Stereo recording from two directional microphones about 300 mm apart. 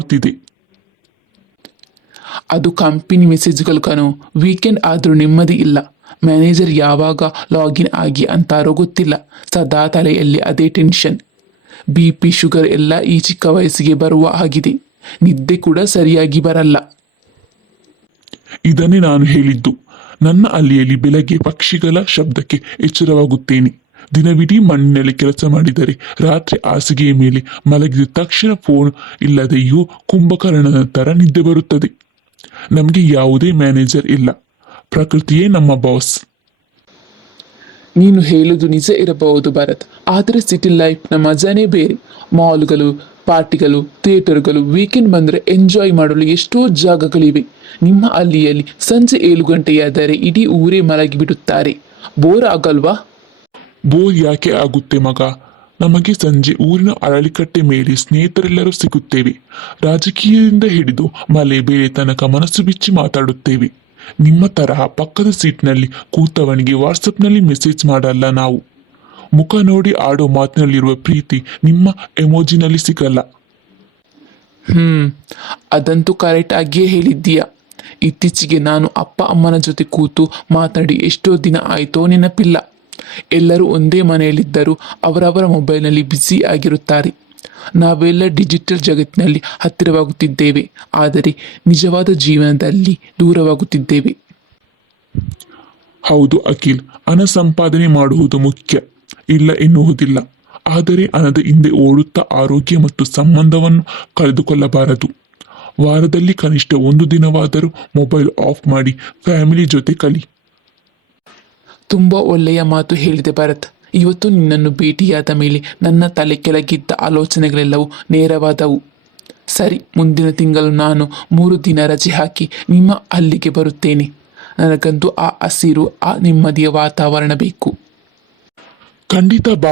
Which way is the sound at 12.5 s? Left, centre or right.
Right.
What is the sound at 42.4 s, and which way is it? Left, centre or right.
Speech, right.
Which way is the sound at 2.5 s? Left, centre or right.
Right.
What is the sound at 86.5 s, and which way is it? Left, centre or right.
Speech, right.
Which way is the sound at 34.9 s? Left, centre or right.
Right.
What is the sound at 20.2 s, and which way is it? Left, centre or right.
Speech, right.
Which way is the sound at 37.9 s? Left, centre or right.
Centre.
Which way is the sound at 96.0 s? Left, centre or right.
Right.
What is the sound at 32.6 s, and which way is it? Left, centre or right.
Speech, right.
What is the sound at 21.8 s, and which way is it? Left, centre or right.
Speech, right.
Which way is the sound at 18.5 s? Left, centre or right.
Right.